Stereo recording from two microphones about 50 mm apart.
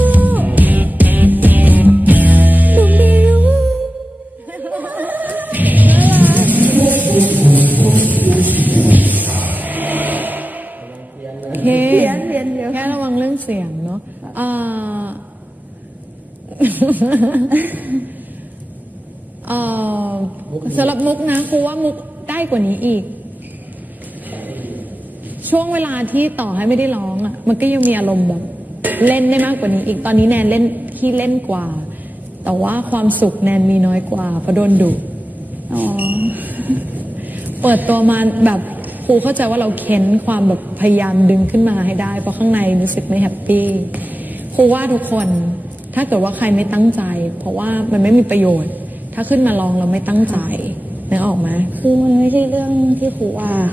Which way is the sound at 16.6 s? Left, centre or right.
Right.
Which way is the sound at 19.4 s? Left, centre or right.
Right.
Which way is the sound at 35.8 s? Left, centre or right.
Right.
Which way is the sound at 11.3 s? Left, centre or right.
Right.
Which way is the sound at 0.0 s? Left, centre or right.
Right.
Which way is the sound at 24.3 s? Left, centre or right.
Right.